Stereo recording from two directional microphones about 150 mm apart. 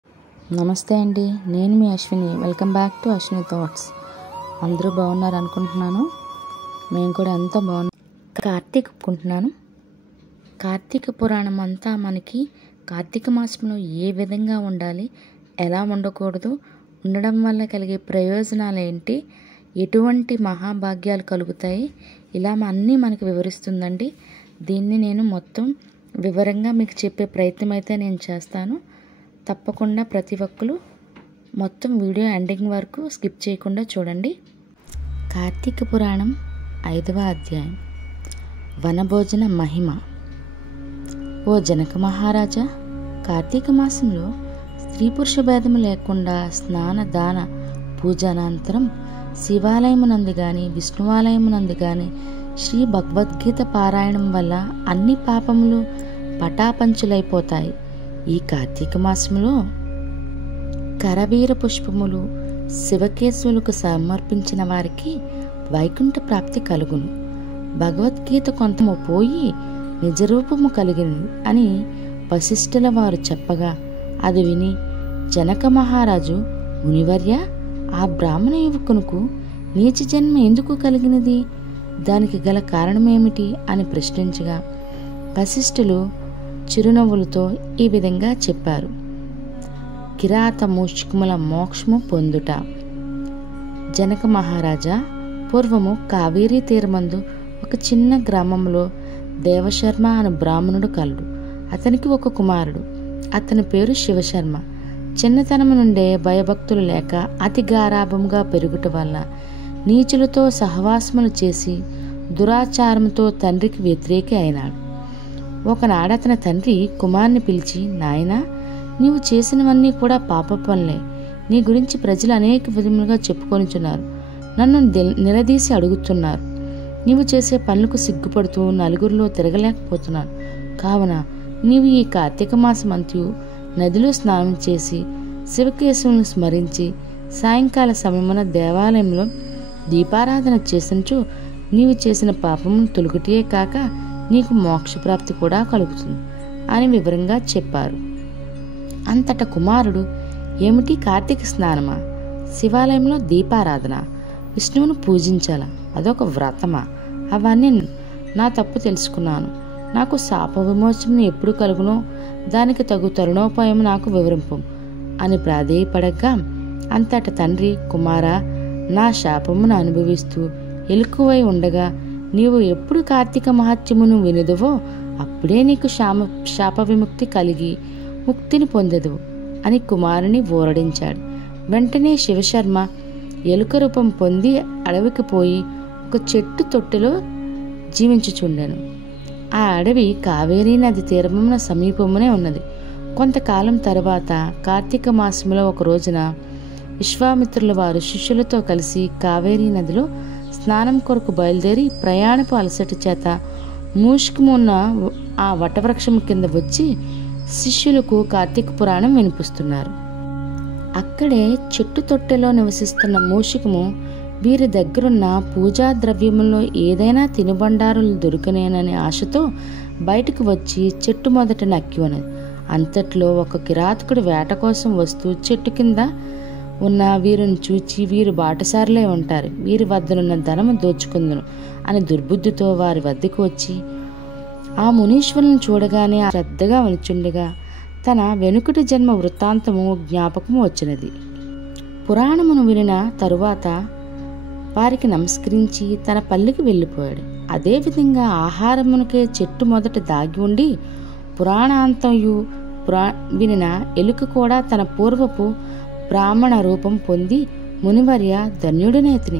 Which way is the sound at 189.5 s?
45° right (ahead or behind).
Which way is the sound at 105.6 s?
25° right (ahead or behind).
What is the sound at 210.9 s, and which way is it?
A woman's voice, 40° right (ahead or behind).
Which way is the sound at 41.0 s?
35° right (ahead or behind).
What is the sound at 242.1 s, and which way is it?
A woman's voice, 40° right (ahead or behind).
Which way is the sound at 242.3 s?
25° right (ahead or behind).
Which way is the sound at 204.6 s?
45° right (ahead or behind).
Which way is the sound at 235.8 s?
45° right (ahead or behind).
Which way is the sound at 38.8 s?
35° right (ahead or behind).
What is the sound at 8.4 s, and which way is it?
A woman's voice, 30° right (ahead or behind).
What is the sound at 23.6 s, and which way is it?
A woman's voice, 30° right (ahead or behind).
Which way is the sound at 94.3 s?
40° right (ahead or behind).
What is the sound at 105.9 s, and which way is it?
A woman's voice, 40° right (ahead or behind).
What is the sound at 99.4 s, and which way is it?
A woman's voice, 35° right (ahead or behind).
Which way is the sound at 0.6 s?
25° right (ahead or behind).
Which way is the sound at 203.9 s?
35° right (ahead or behind).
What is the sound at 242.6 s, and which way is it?
A woman's voice, 40° right (ahead or behind).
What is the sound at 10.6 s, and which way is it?
A woman's voice, 30° right (ahead or behind).